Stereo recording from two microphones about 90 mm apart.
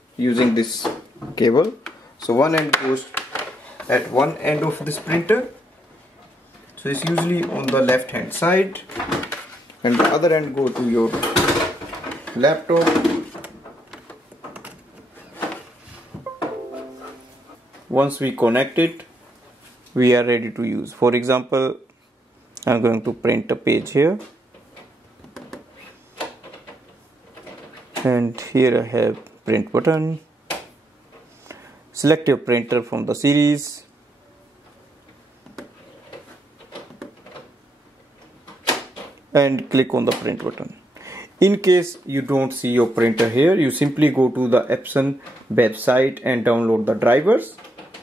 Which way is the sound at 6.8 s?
20° left (ahead or behind).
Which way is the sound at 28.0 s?
30° right (ahead or behind).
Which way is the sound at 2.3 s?
30° left (ahead or behind).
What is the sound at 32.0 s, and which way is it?
Speech, 35° right (ahead or behind).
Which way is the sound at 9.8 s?
55° left (ahead or behind).